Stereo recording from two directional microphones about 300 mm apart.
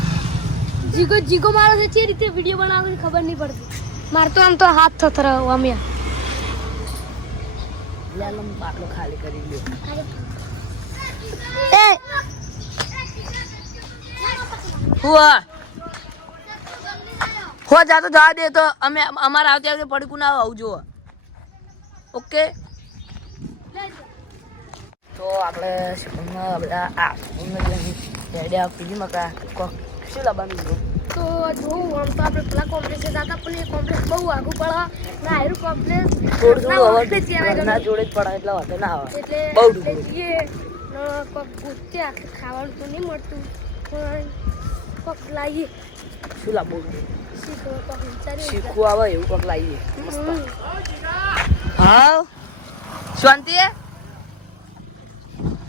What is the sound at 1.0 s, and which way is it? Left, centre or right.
Speech, centre.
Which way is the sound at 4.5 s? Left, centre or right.
Centre.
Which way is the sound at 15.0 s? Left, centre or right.
Centre.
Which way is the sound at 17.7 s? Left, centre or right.
Centre.